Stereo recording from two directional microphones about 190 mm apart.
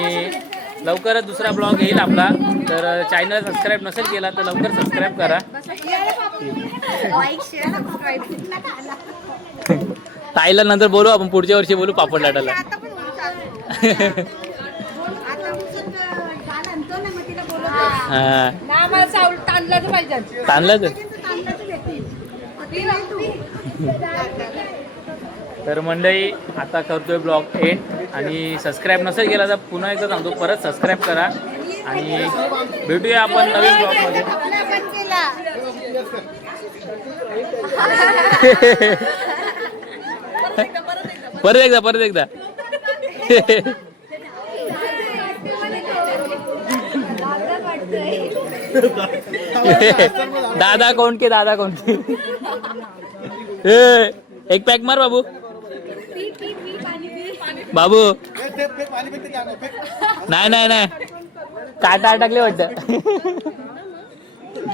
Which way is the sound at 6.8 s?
60° right (ahead or behind).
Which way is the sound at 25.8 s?
5° left (ahead or behind).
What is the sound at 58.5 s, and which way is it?
Speech, 40° right (ahead or behind).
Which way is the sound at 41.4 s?
30° left (ahead or behind).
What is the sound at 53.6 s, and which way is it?
A man's voice, 20° left (ahead or behind).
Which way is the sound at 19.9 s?
25° right (ahead or behind).